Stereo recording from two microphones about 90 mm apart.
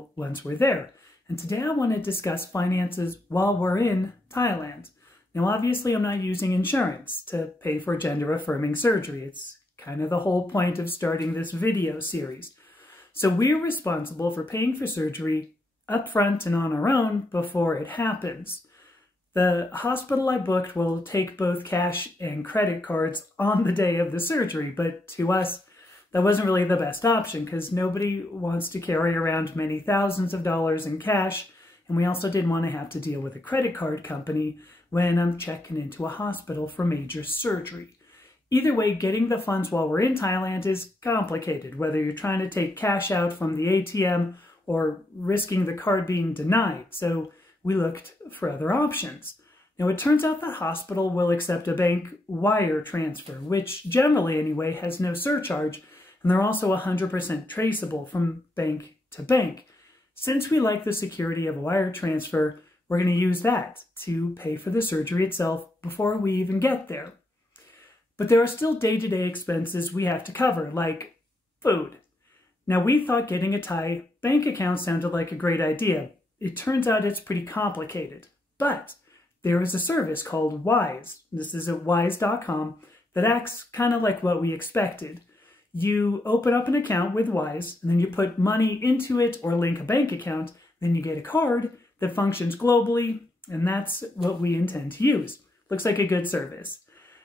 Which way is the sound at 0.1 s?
20° left (ahead or behind).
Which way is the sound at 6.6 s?
20° left (ahead or behind).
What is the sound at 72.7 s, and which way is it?
Speech, 20° left (ahead or behind).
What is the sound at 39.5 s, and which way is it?
Speech, 25° left (ahead or behind).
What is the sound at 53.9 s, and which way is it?
Speech, 25° left (ahead or behind).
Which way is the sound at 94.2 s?
35° left (ahead or behind).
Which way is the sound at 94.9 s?
20° left (ahead or behind).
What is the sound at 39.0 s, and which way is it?
Speech, 40° left (ahead or behind).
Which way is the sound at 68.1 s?
25° left (ahead or behind).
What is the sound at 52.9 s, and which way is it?
Speech, 40° left (ahead or behind).